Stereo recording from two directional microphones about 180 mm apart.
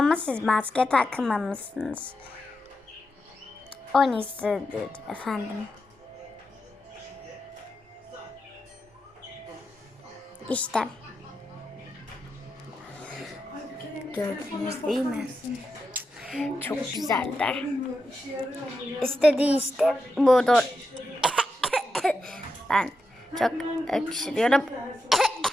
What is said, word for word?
Ama siz maske takmamışsınız. O nesidir efendim? İşte. Gördünüz değil mi? Çok güzeller. İstediği işte bu doğru. Ben çok öksürüyorum.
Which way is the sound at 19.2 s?
5° right (ahead or behind).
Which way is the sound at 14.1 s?
15° left (ahead or behind).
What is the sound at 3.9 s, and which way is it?
A woman's voice, 5° left (ahead or behind).